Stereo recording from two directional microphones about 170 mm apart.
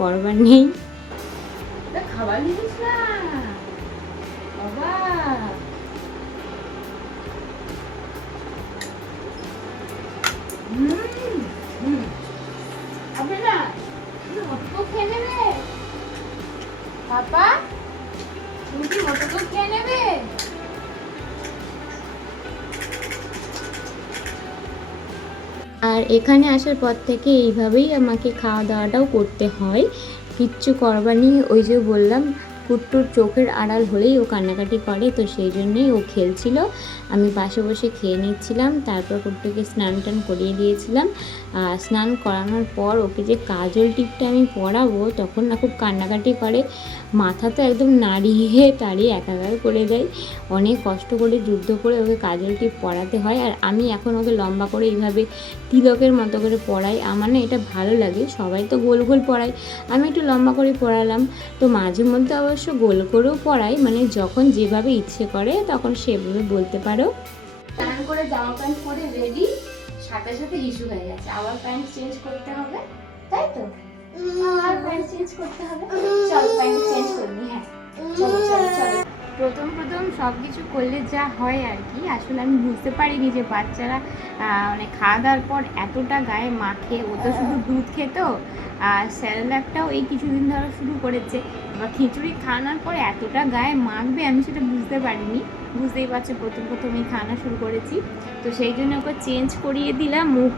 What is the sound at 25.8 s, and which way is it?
A child's voice, 25° left (ahead or behind).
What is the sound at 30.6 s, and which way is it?
A child's voice, 20° left (ahead or behind).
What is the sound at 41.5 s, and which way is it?
A woman's voice, 25° left (ahead or behind).